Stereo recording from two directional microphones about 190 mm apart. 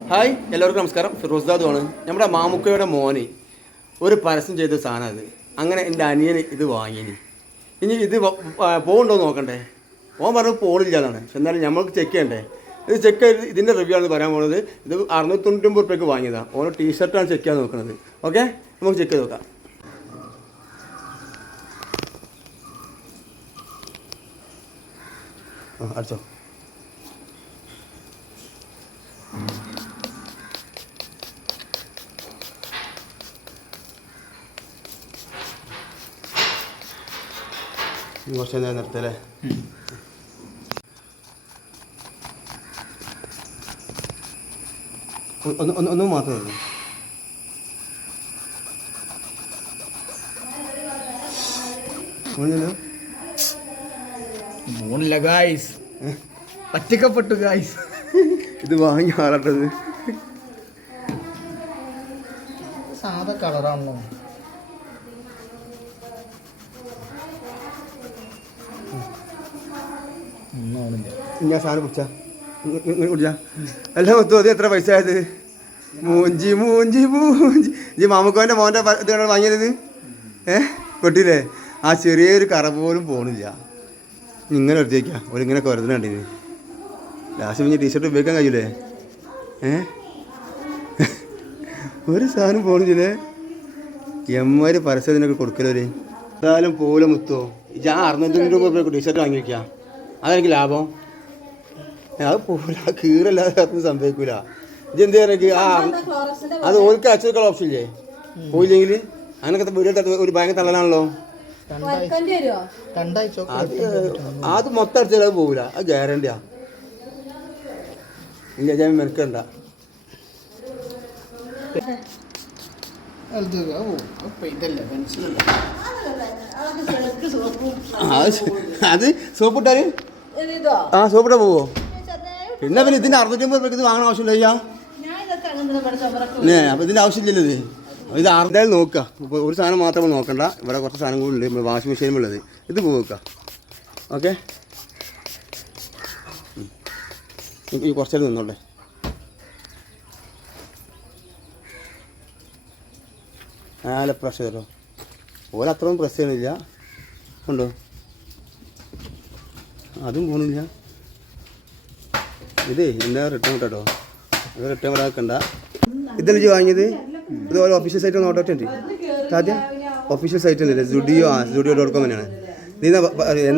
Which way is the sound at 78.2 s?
10° left (ahead or behind).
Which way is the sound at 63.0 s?
40° left (ahead or behind).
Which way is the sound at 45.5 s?
5° left (ahead or behind).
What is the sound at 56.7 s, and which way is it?
Speech, 55° left (ahead or behind).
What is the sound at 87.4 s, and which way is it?
A man's voice, centre (ahead or behind).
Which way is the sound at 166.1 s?
10° right (ahead or behind).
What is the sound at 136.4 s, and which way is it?
A man's voice, 25° left (ahead or behind).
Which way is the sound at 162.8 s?
25° left (ahead or behind).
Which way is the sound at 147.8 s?
25° left (ahead or behind).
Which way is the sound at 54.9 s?
45° left (ahead or behind).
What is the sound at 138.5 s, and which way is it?
A man's voice, 15° left (ahead or behind).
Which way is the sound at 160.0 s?
25° left (ahead or behind).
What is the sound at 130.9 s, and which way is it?
Speech, 15° left (ahead or behind).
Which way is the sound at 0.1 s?
5° left (ahead or behind).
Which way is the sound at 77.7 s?
10° left (ahead or behind).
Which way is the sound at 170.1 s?
10° right (ahead or behind).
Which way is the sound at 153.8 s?
20° left (ahead or behind).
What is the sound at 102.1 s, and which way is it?
Speech, 10° left (ahead or behind).